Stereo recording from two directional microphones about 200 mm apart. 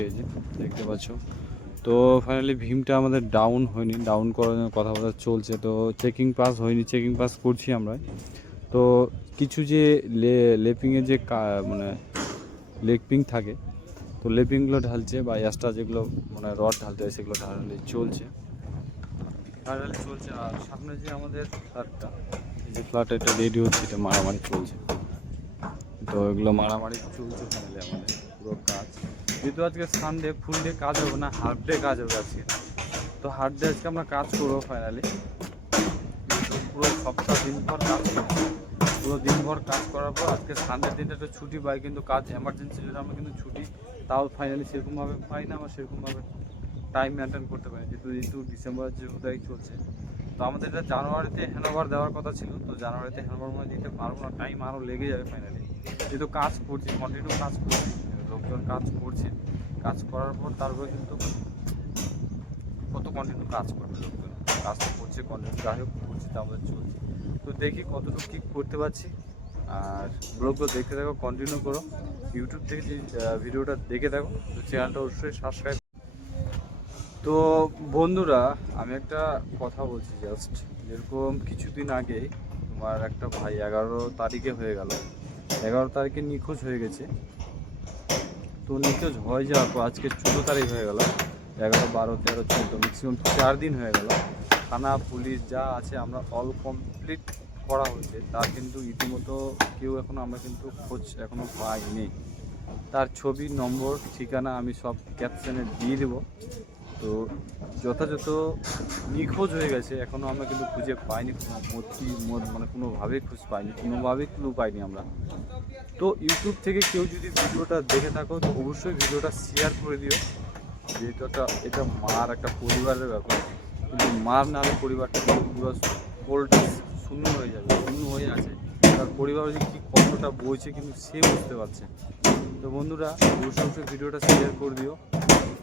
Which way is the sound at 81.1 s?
10° right (ahead or behind).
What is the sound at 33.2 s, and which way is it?
Speech, 5° right (ahead or behind).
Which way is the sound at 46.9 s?
10° right (ahead or behind).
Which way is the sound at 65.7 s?
10° right (ahead or behind).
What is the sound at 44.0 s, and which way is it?
Speech, 10° right (ahead or behind).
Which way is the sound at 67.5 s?
15° right (ahead or behind).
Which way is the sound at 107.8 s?
5° right (ahead or behind).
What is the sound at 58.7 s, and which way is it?
Speech, 10° right (ahead or behind).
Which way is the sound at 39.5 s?
10° right (ahead or behind).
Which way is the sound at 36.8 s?
10° right (ahead or behind).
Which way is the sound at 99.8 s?
10° right (ahead or behind).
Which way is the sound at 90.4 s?
5° right (ahead or behind).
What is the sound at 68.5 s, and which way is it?
Speech, 10° right (ahead or behind).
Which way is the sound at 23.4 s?
Centre (ahead or behind).